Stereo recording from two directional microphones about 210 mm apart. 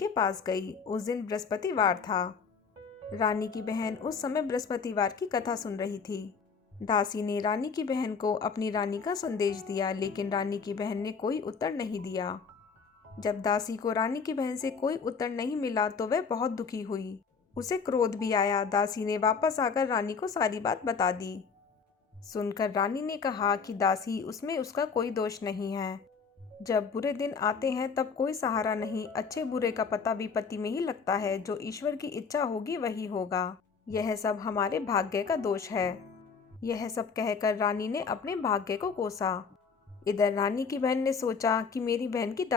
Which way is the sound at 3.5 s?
20° left (ahead or behind).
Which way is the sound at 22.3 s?
15° left (ahead or behind).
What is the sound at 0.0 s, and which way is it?
Speech, 20° left (ahead or behind).